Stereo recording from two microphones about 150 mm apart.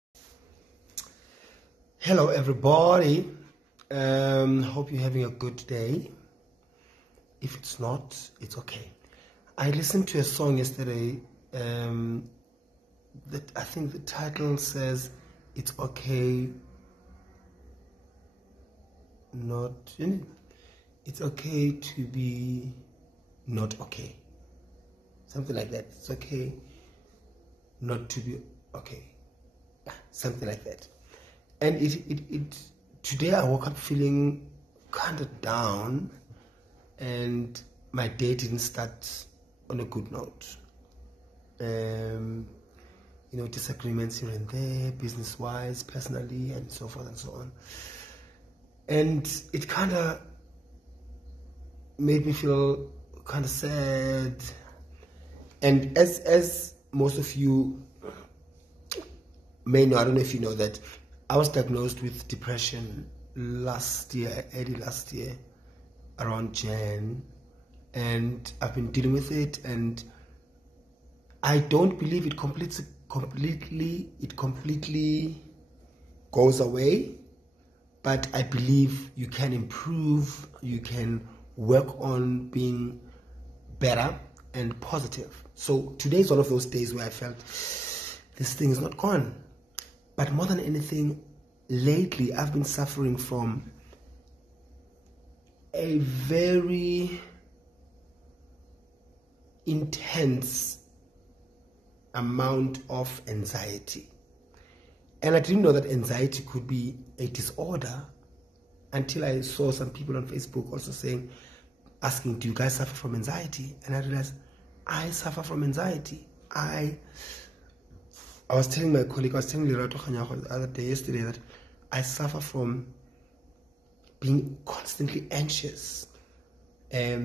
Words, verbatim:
Hello everybody, um, hope you're having a good day. If it's not, it's okay. I listened to a song yesterday um, that I think the title says it's okay not, it's okay to be not okay. Something like that. It's okay not to be okay. Something like that. And it, it, it, today I woke up feeling kind of down, and my day didn't start on a good note. Um, you know, disagreements here and there, business-wise, personally, and so forth and so on. And it kind of made me feel kind of sad. And as as most of you may know, I don't know if you know that, I was diagnosed with depression last year, early last year, around Jan, and I've been dealing with it, and I don't believe it completely, completely, it completely goes away, but I believe you can improve, you can work on being better and positive. So today is one of those days where I felt this thing is not gone. But more than anything, lately I've been suffering from a very intense amount of anxiety. And I didn't know that anxiety could be a disorder until I saw some people on Facebook also saying, asking, do you guys suffer from anxiety? And I realized, I suffer from anxiety. I... I was telling my colleague, I was telling Lerato Khanyago the other day, yesterday, that I suffer from being constantly anxious. Um,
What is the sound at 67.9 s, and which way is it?
Speech, 20° left (ahead or behind).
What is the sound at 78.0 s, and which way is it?
Speech, 20° left (ahead or behind).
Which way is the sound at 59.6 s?
20° left (ahead or behind).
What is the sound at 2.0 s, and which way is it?
Speech, 20° left (ahead or behind).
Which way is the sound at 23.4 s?
20° left (ahead or behind).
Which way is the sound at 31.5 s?
20° left (ahead or behind).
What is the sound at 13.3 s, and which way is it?
Speech, 20° left (ahead or behind).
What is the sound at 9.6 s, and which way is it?
Speech, 20° left (ahead or behind).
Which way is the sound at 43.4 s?
20° left (ahead or behind).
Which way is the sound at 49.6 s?
20° left (ahead or behind).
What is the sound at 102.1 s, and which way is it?
Speech, 20° left (ahead or behind).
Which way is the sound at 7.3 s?
20° left (ahead or behind).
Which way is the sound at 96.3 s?
20° left (ahead or behind).